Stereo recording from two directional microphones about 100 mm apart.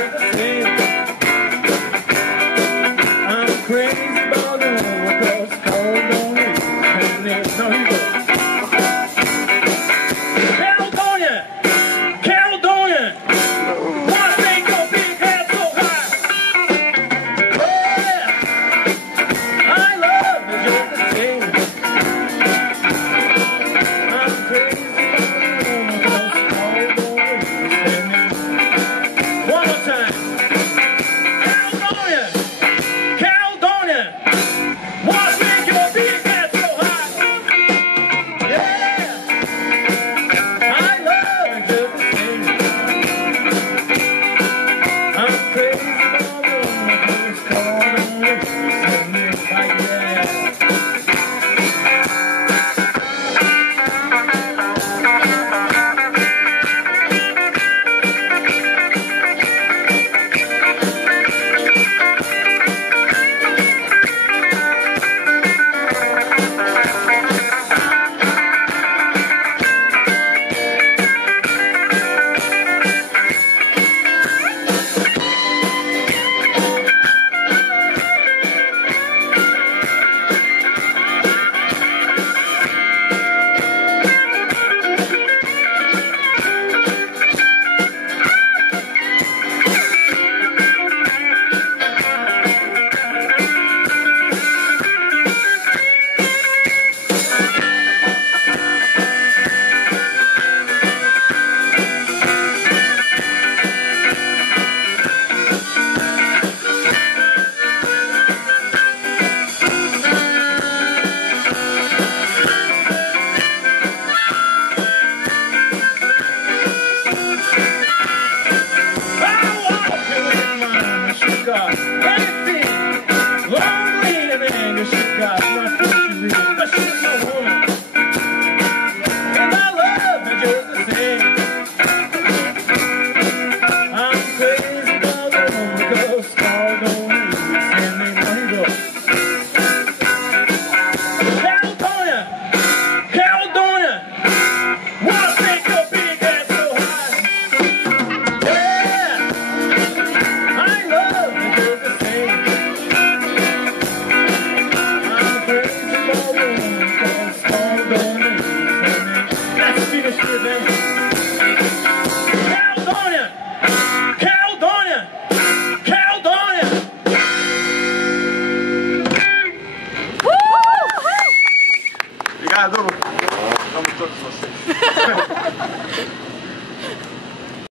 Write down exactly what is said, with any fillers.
Obrigado. Vamos todos vocês.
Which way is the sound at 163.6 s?
15° left (ahead or behind).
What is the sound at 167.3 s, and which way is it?
Music, 15° left (ahead or behind).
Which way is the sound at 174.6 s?
15° right (ahead or behind).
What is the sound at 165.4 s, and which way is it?
Music, 15° left (ahead or behind).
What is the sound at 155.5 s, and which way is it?
Music, 20° left (ahead or behind).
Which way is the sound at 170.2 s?
10° right (ahead or behind).